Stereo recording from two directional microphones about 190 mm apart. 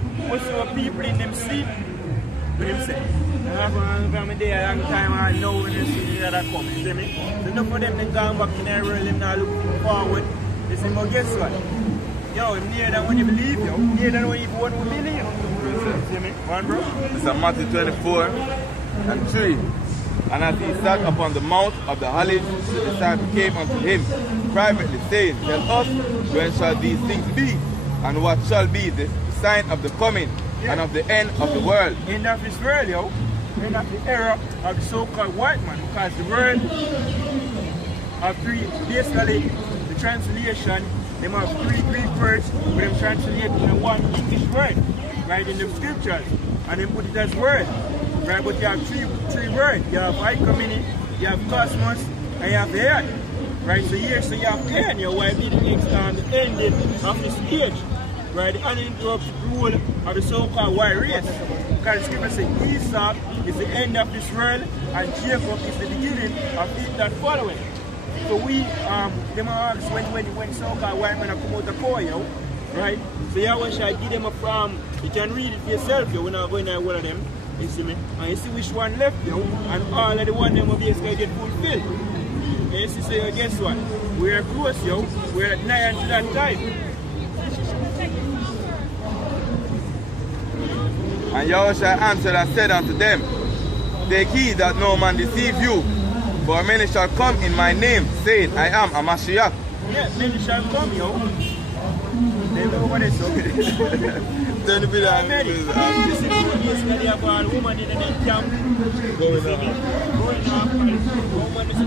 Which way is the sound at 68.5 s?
20° right (ahead or behind).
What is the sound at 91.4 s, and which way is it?
Speech, 5° right (ahead or behind).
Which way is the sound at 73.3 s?
30° right (ahead or behind).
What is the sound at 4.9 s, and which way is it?
Speech, 15° right (ahead or behind).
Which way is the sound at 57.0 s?
30° right (ahead or behind).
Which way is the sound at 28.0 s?
Centre (ahead or behind).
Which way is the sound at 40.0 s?
20° right (ahead or behind).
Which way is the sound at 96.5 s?
Centre (ahead or behind).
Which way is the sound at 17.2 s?
10° left (ahead or behind).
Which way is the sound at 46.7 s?
15° right (ahead or behind).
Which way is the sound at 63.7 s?
25° right (ahead or behind).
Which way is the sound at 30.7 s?
5° left (ahead or behind).